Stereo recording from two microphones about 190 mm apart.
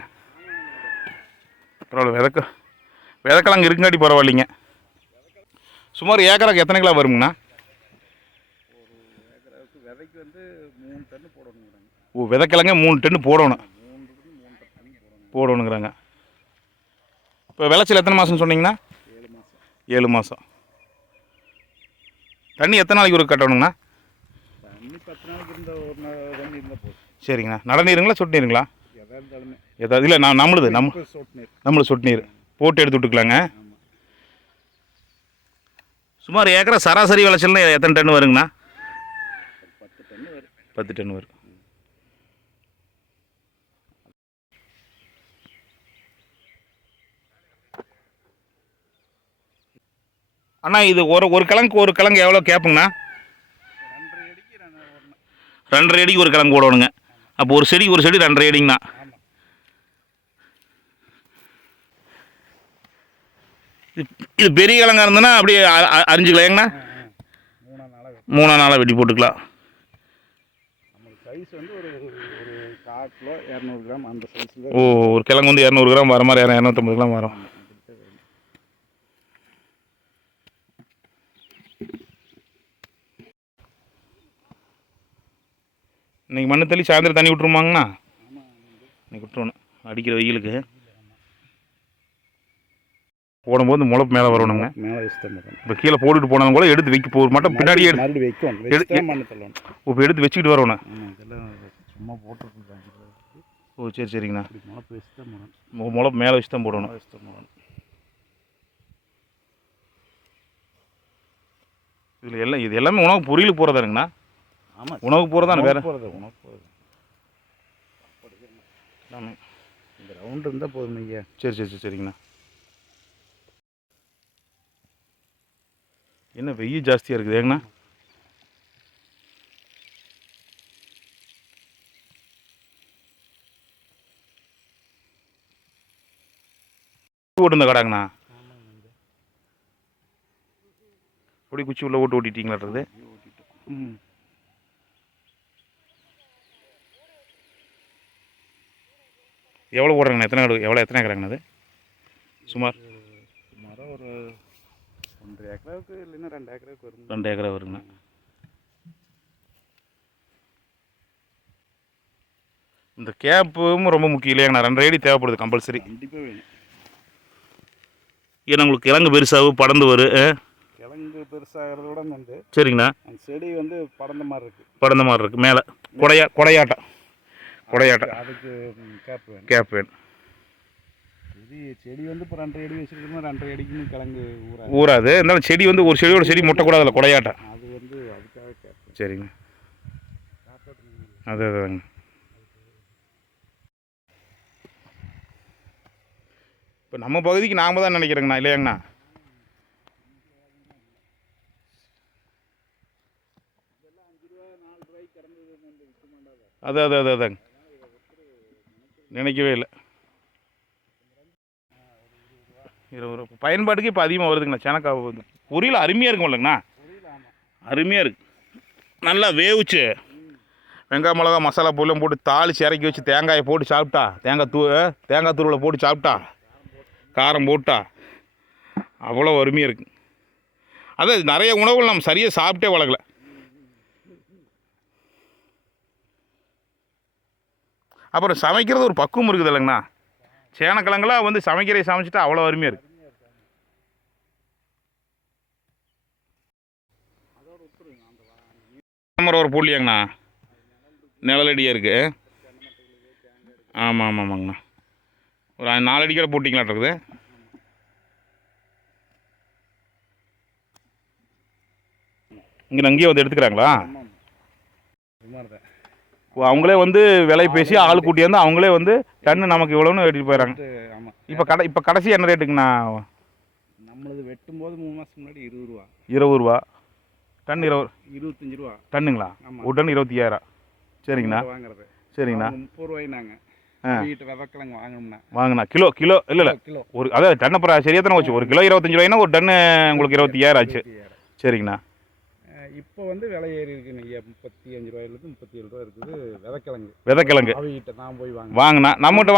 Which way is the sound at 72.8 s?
50° left (ahead or behind).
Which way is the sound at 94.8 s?
45° right (ahead or behind).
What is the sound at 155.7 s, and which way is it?
Speech, 10° right (ahead or behind).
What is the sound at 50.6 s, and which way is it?
A man's voice, centre (ahead or behind).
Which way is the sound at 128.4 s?
20° right (ahead or behind).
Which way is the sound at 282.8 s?
45° right (ahead or behind).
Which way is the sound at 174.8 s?
Centre (ahead or behind).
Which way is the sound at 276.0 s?
Centre (ahead or behind).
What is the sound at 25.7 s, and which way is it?
Speech, 45° left (ahead or behind).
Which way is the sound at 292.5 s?
70° right (ahead or behind).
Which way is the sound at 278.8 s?
Centre (ahead or behind).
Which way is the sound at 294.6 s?
55° right (ahead or behind).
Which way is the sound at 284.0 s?
60° right (ahead or behind).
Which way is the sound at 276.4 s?
Centre (ahead or behind).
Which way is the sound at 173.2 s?
45° right (ahead or behind).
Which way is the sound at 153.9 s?
50° right (ahead or behind).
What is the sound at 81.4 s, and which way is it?
Rodents, 50° right (ahead or behind).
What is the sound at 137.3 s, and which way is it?
Speech, centre (ahead or behind).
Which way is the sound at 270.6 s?
65° right (ahead or behind).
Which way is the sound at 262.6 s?
Centre (ahead or behind).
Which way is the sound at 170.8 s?
40° right (ahead or behind).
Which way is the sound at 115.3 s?
Centre (ahead or behind).